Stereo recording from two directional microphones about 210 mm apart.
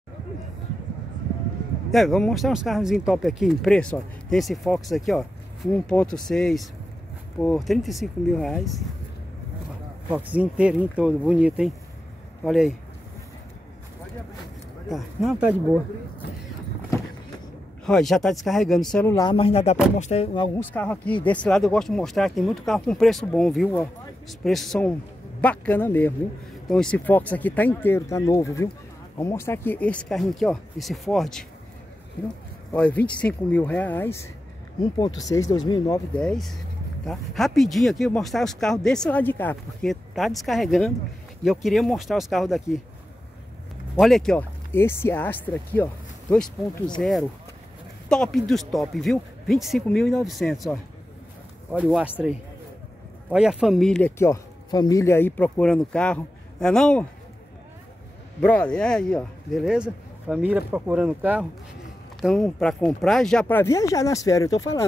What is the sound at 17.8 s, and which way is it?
Speech, centre (ahead or behind).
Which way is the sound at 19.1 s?
25° left (ahead or behind).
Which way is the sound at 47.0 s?
Centre (ahead or behind).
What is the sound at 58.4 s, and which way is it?
Speech, 5° left (ahead or behind).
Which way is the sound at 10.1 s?
5° right (ahead or behind).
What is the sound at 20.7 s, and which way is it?
Speech, 5° left (ahead or behind).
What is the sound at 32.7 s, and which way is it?
Speech, 5° left (ahead or behind).